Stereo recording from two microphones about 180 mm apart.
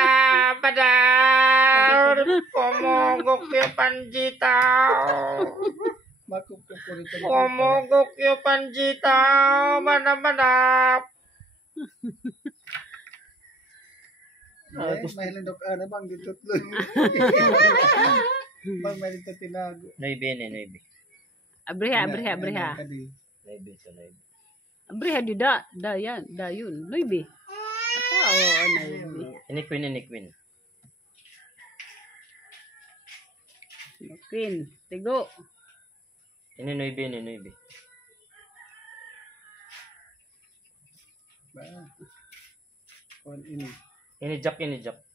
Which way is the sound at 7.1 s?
5° left (ahead or behind).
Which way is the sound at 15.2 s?
35° left (ahead or behind).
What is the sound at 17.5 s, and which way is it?
Music, 65° left (ahead or behind).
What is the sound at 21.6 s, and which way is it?
A woman's voice, 10° left (ahead or behind).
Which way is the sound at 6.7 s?
10° right (ahead or behind).